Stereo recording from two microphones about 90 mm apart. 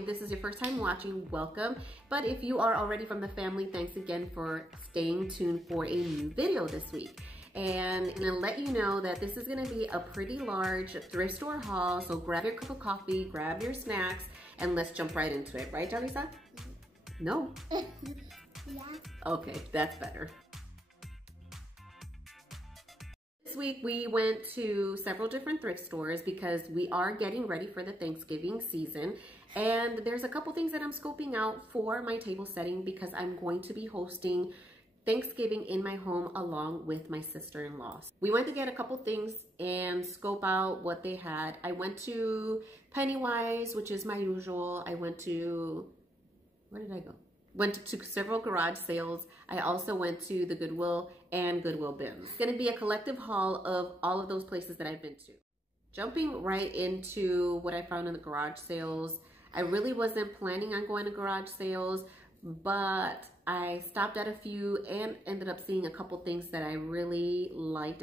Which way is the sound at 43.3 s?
30° right (ahead or behind).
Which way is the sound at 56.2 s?
20° right (ahead or behind).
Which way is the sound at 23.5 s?
15° right (ahead or behind).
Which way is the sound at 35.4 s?
15° right (ahead or behind).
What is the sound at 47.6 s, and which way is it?
A woman's voice, 25° right (ahead or behind).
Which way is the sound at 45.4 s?
25° right (ahead or behind).